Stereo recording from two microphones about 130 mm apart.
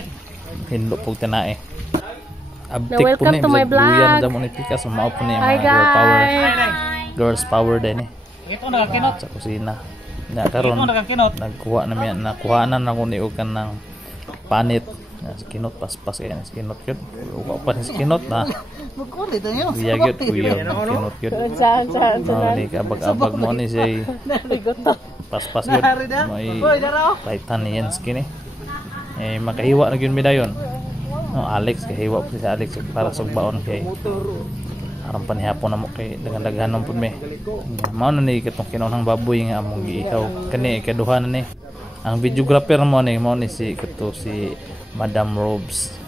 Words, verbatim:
Hindok po tanae. Abtik po na yung buyan na mo niti kasi mao po na yung mga girl power. Girls power din eh. Ito nakakinot sa kusina. Na karon nagkuha na miyan, nakuha na na kung niugan ng panit. Si kinot paspas kaya si kinot yun. Uwa pa ni si kinot na. Biyagyot po yun. Kinot yun. Hindi kabag-abag mo ni siya paspas yun. May Titan ni Jens kini. Eh makahiwa na yun midayon. No, Alex kahiwa po si Alex para sugbaon kay aram panihapon na mo kay dagan-daganon po may mao na ni katong kinunang baboy nga among giihaw kani ikaduha na ni ang videographer mo ni mao ni si kato si Madam Robes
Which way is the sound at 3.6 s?
15° right (ahead or behind).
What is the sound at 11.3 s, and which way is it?
Speech, 5° right (ahead or behind).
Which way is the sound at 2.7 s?
Centre (ahead or behind).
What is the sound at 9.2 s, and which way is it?
Speech, centre (ahead or behind).